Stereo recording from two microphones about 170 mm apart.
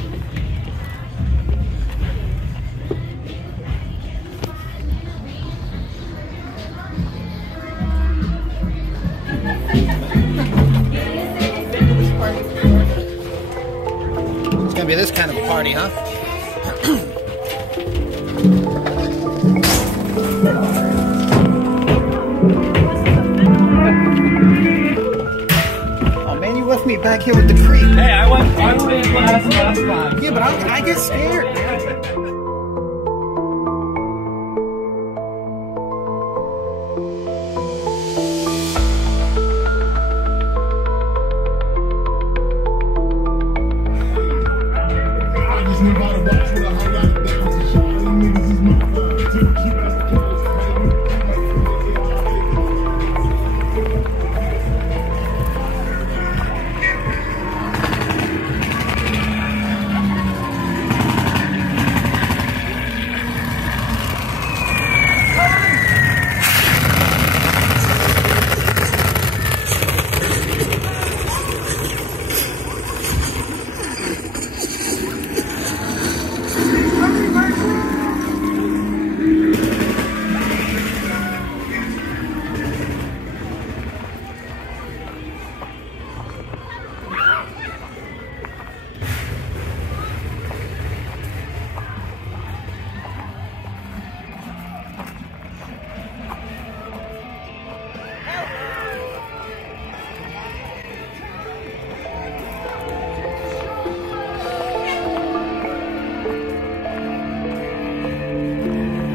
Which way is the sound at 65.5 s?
20° right (ahead or behind).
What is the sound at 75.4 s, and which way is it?
Vehicle, 35° right (ahead or behind).